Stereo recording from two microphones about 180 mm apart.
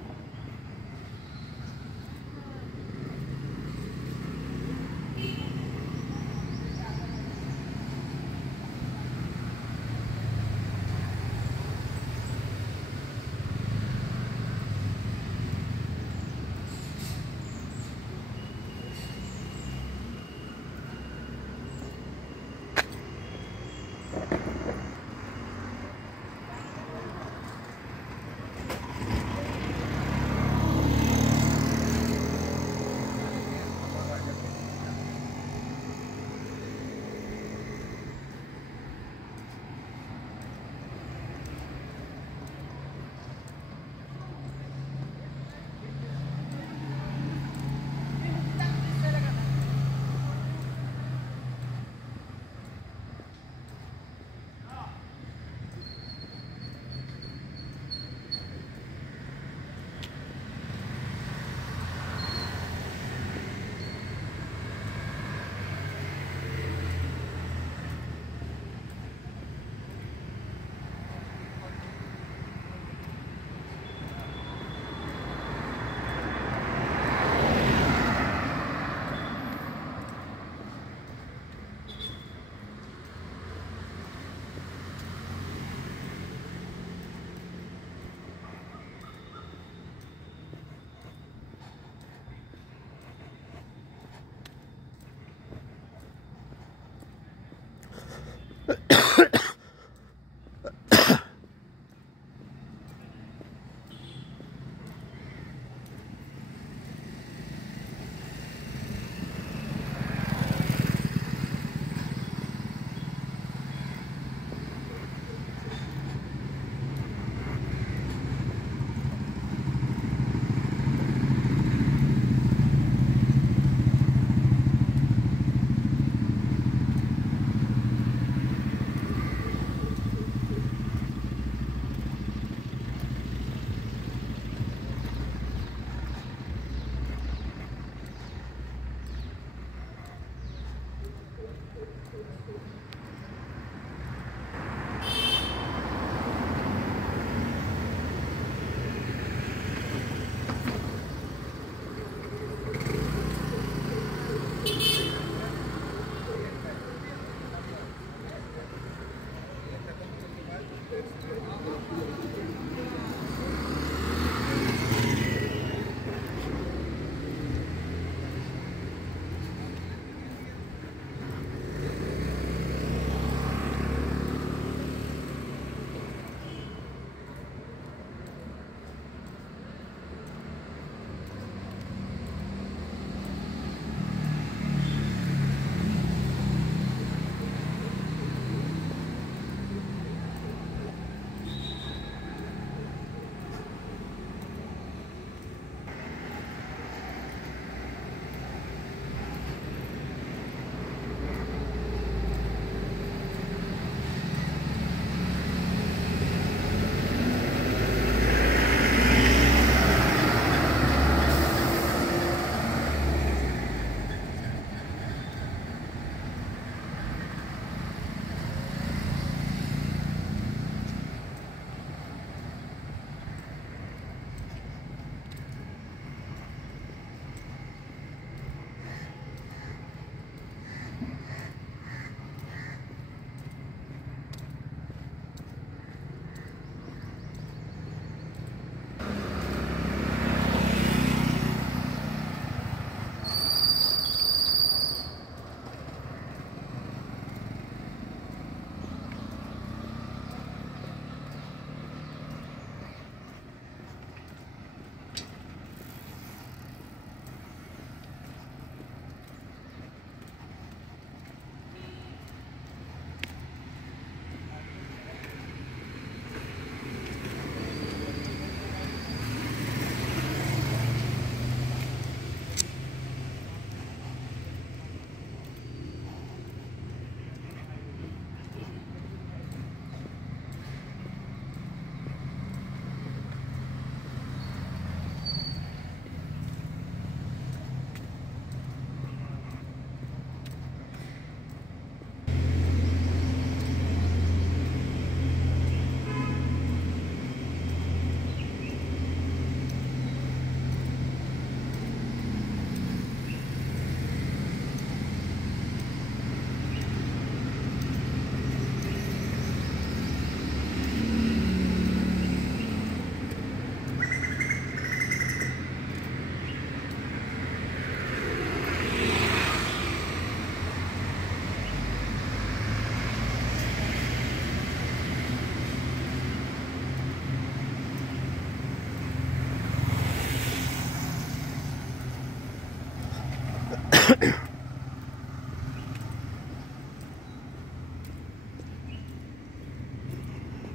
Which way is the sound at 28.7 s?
Centre (ahead or behind).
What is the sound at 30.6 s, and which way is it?
Vehicle, 30° right (ahead or behind).